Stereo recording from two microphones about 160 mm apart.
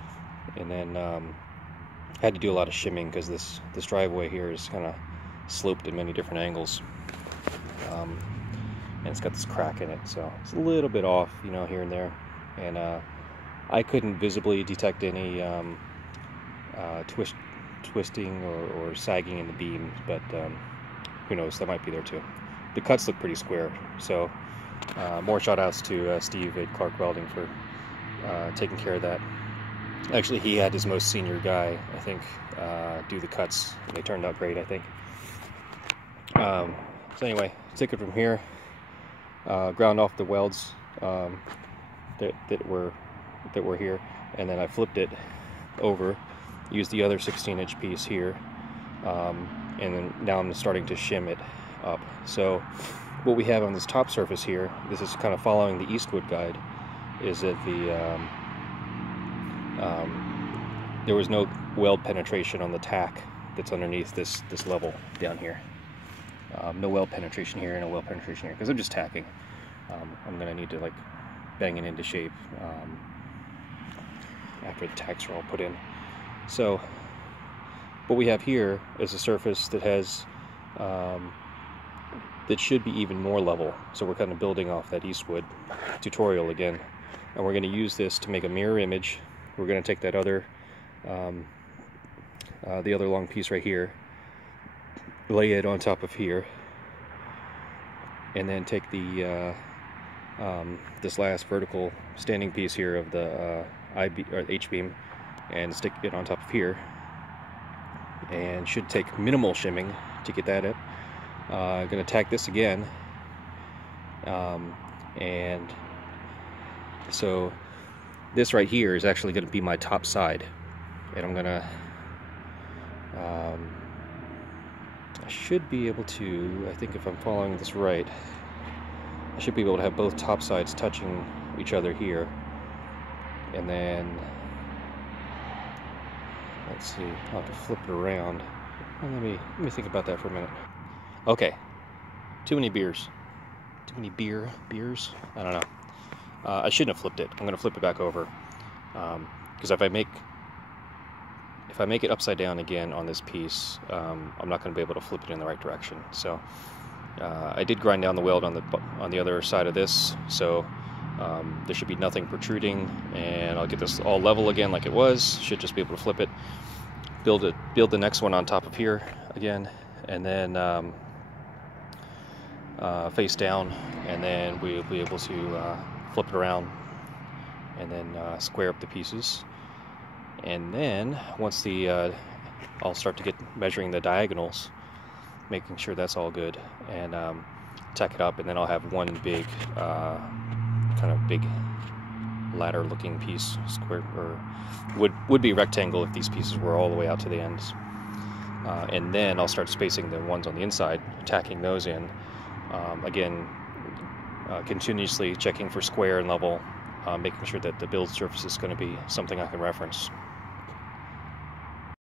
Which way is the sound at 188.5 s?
Centre (ahead or behind).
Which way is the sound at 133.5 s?
Centre (ahead or behind).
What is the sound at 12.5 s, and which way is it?
Speech, 10° left (ahead or behind).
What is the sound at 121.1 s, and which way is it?
Speech, 5° left (ahead or behind).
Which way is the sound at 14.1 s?
40° left (ahead or behind).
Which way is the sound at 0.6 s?
Centre (ahead or behind).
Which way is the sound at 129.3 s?
Centre (ahead or behind).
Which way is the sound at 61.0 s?
Centre (ahead or behind).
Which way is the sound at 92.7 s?
Centre (ahead or behind).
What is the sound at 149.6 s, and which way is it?
Speech, centre (ahead or behind).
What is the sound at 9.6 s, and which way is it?
Speech, centre (ahead or behind).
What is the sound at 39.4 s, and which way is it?
Speech, 10° left (ahead or behind).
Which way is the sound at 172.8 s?
5° left (ahead or behind).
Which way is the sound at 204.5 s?
Centre (ahead or behind).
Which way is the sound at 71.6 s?
5° left (ahead or behind).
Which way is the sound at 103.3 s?
15° left (ahead or behind).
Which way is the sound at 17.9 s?
5° left (ahead or behind).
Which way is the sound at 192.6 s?
Centre (ahead or behind).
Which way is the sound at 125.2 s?
Centre (ahead or behind).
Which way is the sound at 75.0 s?
5° left (ahead or behind).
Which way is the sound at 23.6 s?
Centre (ahead or behind).